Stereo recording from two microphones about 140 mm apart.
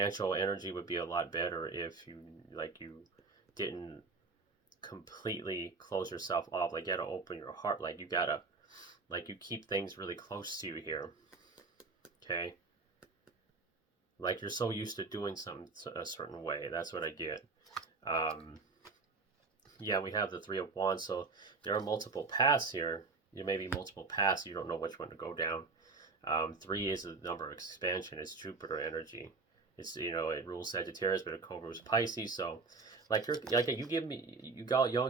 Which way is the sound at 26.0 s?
25° left (ahead or behind).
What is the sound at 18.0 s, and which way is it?
Tick-tock, 25° left (ahead or behind).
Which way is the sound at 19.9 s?
30° left (ahead or behind).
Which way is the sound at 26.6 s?
30° left (ahead or behind).